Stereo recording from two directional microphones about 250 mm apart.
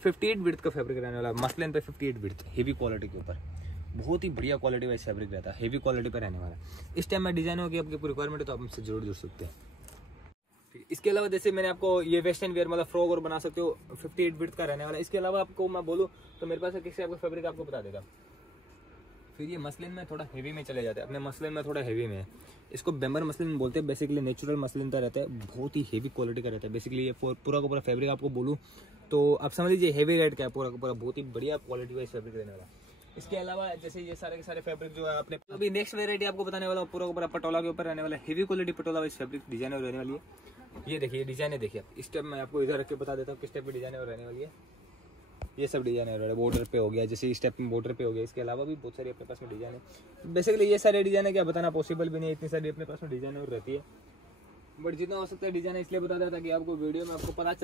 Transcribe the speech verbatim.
अट्ठावन विड्थ का फैब्रिक रहने वाला है, मसलिन पे अट्ठावन विड्थ, हेवी क्वालिटी के ऊपर, बहुत ही बढ़िया क्वालिटी वाइज फैब्रिक रहता है, हेवी क्वालिटी पे रहने वाला है। इस टाइम में डिजाइन होगी आपकी रिक्वायरमेंट है तो आप हमसे जरूर जुड़ सकते हैं। इसके अलावा जैसे मैंने आपको ये वेस्टर्न वेयर मतलब फ्रॉक और बना सकते हो, अट्ठावन विड्थ का रहने वाला है। इसके अलावा आपको मैं बोलूँ तो मेरे पास किसी आपको फैब्रिक आपको बता देगा। फिर ये मसलिन में थोड़ा हेवी में चले जाते हैं, अपने मसलिन में थोड़ा हेवी में है, इसको बेम्बर मसलिन बोलते हैं। बेसिकली नेचुरल मसलिन का रहता है, बहुत ही हेवी क्वालिटी का रहता है। बेसिकली ये पूरा का पूरा फैब्रिक आपको बोलूँ तो आप समझ लीजिए हेवी रेट का है, पूरा का पूरा बहुत ही बढ़िया क्वालिटी वाइज फैब्रिक रहने वाला है। इसके अलावा जैसे ये सारे के सारे फैब्रिक जो है अपने अभी नेक्स्ट वेरायटी आपको बताने वाला पूरा का पूरा पटोला के ऊपर रहने वाला है, heavy quality Patola wise fabric design रहने वाली है। ये देखिए डिजाइन है, देखिए इस टाइप मैं आपको इधर रख के बता देता हूँ किस टाइप की डिजाइन रहने वाली है। ये सब डिजाइन है, बॉर्डर पे हो गया, जैसे इस टाइप में बॉर्डर पे हो गया। इसके अलावा भी बहुत सारी अपने पास में डिजाइन है। बेसिकली ये सारे डिजाइन है क्या बताना पॉसिबल भी नहीं, इतनी सारी अपने पास में डिजाइन और रहती है, बट जितना हो सकता है डिजाइन इसलिए बता देता कि आपको वीडियो में आपको पता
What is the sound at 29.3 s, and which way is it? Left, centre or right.
A man's voice, centre.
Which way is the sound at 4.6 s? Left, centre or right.
Right.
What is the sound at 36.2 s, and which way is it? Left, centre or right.
A man's voice, centre.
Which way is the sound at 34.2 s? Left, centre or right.
Right.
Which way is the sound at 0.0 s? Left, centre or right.
Centre.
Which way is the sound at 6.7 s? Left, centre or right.
Centre.